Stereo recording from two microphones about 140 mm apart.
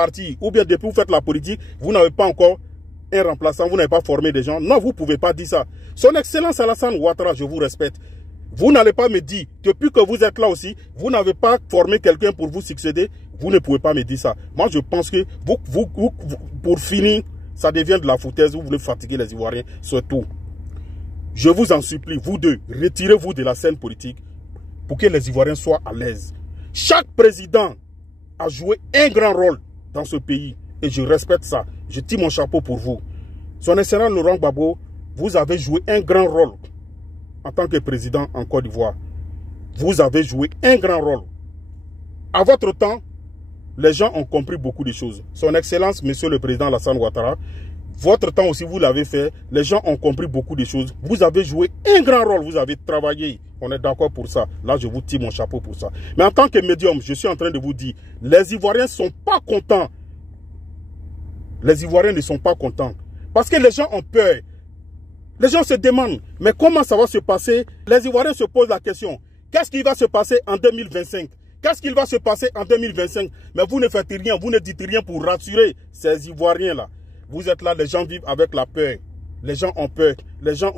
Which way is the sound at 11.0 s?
35° left (ahead or behind).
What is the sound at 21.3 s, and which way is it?
Speech, 25° left (ahead or behind).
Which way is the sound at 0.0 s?
25° left (ahead or behind).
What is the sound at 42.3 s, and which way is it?
Speech, 25° left (ahead or behind).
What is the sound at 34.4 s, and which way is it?
Speech, 20° left (ahead or behind).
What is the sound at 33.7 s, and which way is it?
Speech, 30° left (ahead or behind).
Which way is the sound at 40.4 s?
20° left (ahead or behind).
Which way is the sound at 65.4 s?
25° left (ahead or behind).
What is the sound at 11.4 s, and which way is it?
Speech, 20° left (ahead or behind).